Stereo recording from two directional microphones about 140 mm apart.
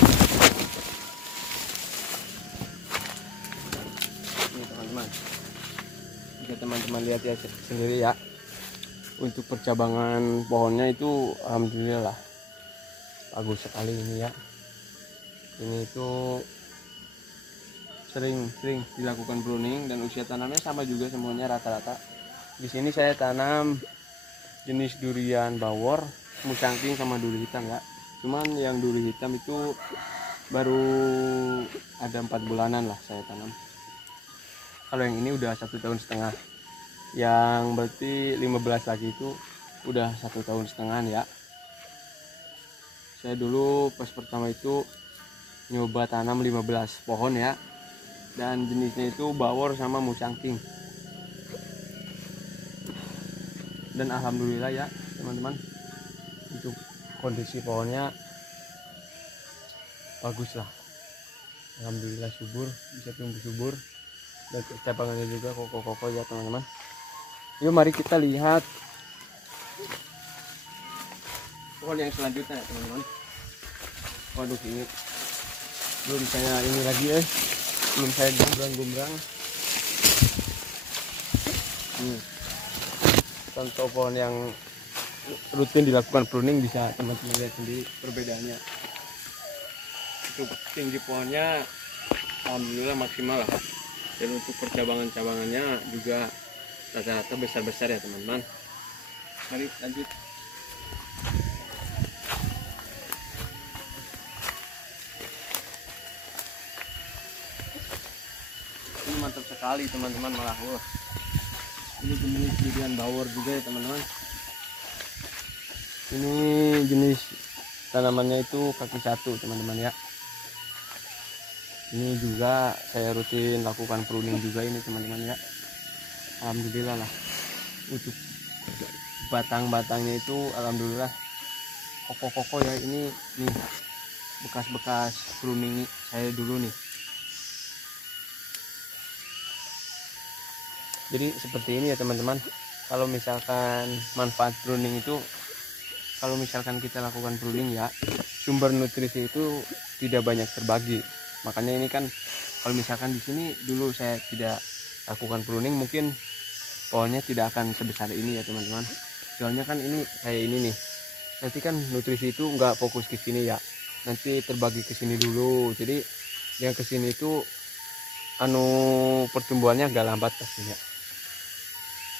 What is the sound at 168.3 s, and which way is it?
Mantra, 20° right (ahead or behind).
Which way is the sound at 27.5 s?
15° left (ahead or behind).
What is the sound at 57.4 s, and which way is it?
Speech, 25° left (ahead or behind).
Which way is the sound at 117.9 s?
25° right (ahead or behind).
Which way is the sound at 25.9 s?
15° left (ahead or behind).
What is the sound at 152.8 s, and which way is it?
Speech, 5° left (ahead or behind).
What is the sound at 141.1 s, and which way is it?
Speech, 30° right (ahead or behind).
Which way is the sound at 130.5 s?
10° right (ahead or behind).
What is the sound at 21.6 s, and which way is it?
Speech, 25° left (ahead or behind).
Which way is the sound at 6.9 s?
50° left (ahead or behind).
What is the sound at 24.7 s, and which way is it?
Speech, 5° left (ahead or behind).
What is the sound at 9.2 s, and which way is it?
Speech, 30° left (ahead or behind).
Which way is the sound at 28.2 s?
25° left (ahead or behind).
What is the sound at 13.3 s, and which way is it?
Speech, 35° left (ahead or behind).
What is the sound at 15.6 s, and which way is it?
Speech, 25° left (ahead or behind).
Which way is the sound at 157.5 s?
15° left (ahead or behind).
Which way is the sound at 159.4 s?
15° left (ahead or behind).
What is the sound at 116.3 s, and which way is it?
Speech, 10° left (ahead or behind).